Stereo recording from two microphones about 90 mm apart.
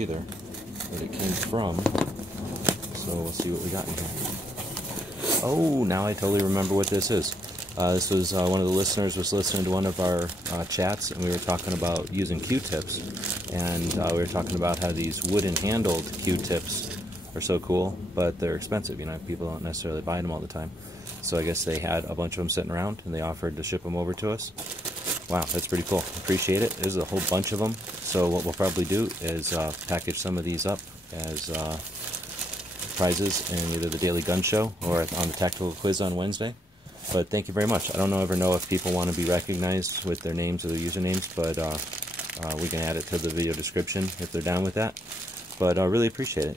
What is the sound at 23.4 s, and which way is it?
Speech, 35° right (ahead or behind).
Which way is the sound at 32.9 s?
40° right (ahead or behind).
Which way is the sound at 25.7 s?
30° right (ahead or behind).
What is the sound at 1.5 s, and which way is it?
Speech, 70° right (ahead or behind).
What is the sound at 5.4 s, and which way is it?
Speech, 35° right (ahead or behind).